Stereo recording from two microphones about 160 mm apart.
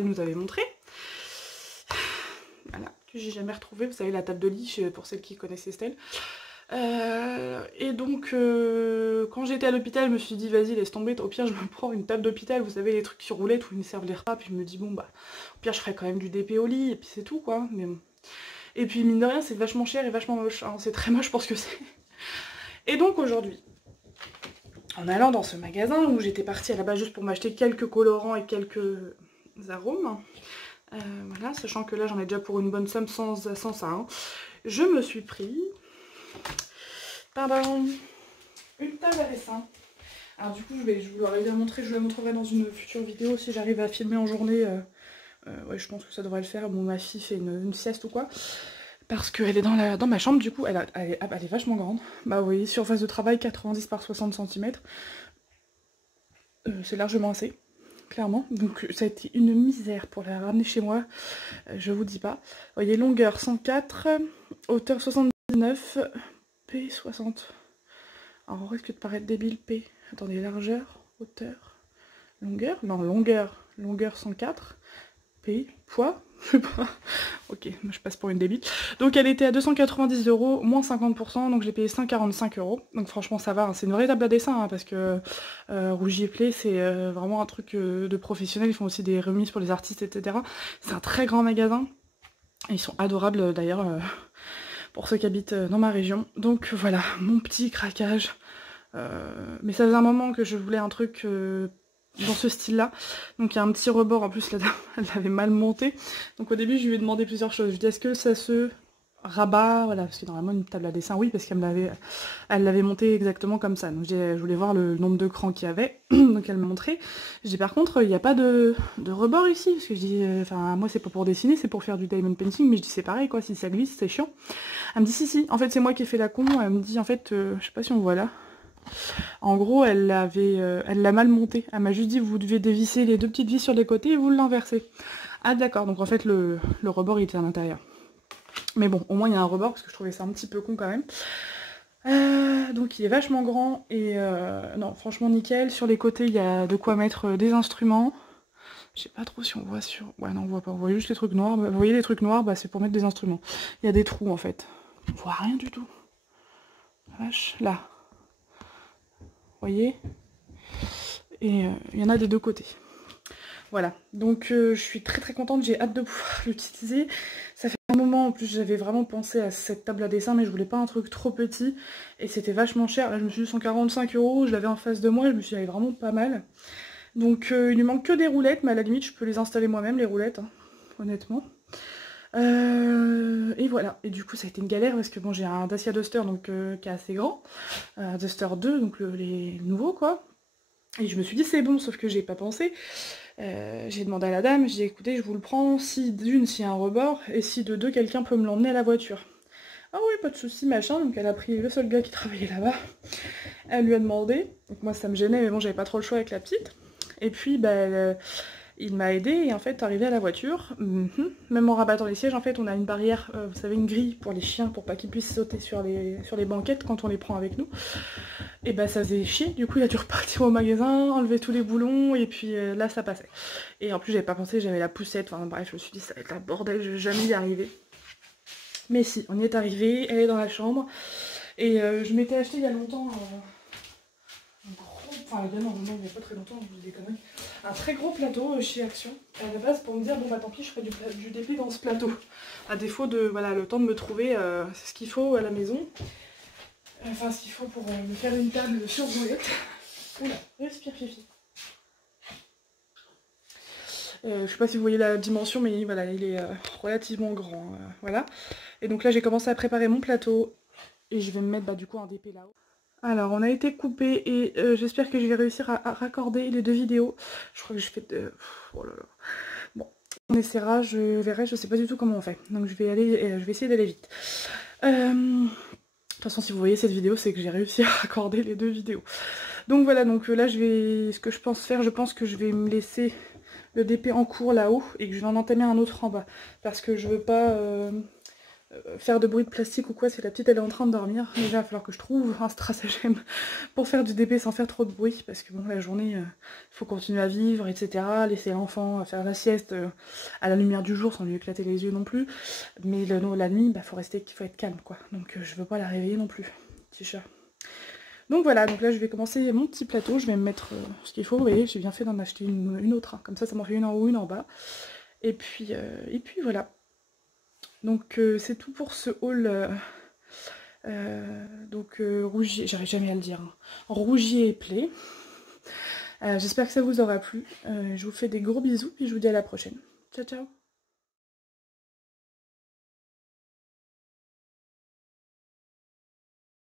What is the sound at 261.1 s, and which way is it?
Speech, 30° left (ahead or behind).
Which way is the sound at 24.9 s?
Centre (ahead or behind).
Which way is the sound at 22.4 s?
Centre (ahead or behind).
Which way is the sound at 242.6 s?
Centre (ahead or behind).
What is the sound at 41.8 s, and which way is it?
Speech, 90° left.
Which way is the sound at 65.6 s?
15° right (ahead or behind).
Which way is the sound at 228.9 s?
15° left (ahead or behind).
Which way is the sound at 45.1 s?
10° right (ahead or behind).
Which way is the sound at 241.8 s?
25° left (ahead or behind).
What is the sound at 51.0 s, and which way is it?
Speech, 20° right (ahead or behind).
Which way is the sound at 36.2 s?
Centre (ahead or behind).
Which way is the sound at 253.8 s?
30° left (ahead or behind).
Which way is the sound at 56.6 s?
20° right (ahead or behind).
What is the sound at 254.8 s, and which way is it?
Speech, 5° left (ahead or behind).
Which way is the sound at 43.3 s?
20° left (ahead or behind).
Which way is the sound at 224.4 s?
10° right (ahead or behind).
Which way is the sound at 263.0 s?
5° left (ahead or behind).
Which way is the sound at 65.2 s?
Centre (ahead or behind).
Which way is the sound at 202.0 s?
10° right (ahead or behind).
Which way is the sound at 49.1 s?
5° right (ahead or behind).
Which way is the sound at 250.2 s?
45° left (ahead or behind).